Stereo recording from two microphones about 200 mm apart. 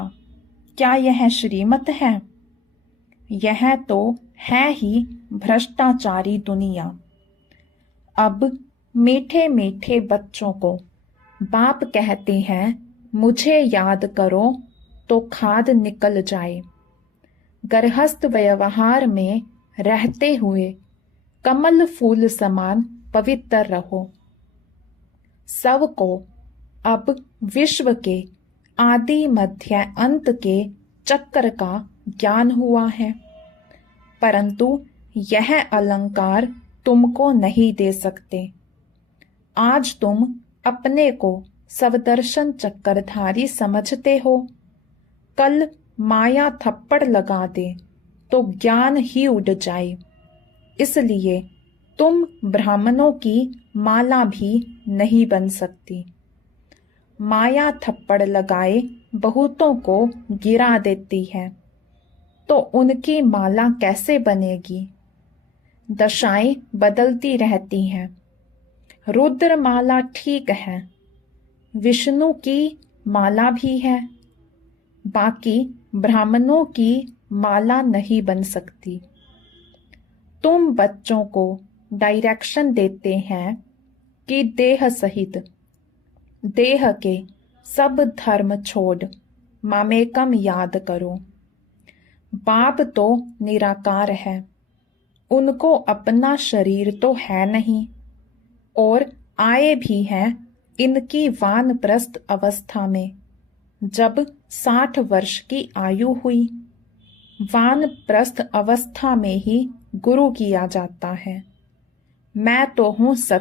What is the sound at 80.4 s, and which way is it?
A woman's voice, 35° left (ahead or behind).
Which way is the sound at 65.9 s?
40° left (ahead or behind).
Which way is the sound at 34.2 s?
40° left (ahead or behind).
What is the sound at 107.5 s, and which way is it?
Speech, 40° left (ahead or behind).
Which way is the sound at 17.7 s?
40° left (ahead or behind).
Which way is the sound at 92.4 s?
35° left (ahead or behind).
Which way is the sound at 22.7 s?
40° left (ahead or behind).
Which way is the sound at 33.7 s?
35° left (ahead or behind).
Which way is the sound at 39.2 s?
40° left (ahead or behind).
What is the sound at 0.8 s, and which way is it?
A woman's voice, 35° left (ahead or behind).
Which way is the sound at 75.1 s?
40° left (ahead or behind).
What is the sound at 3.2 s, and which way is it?
A woman's voice, 35° left (ahead or behind).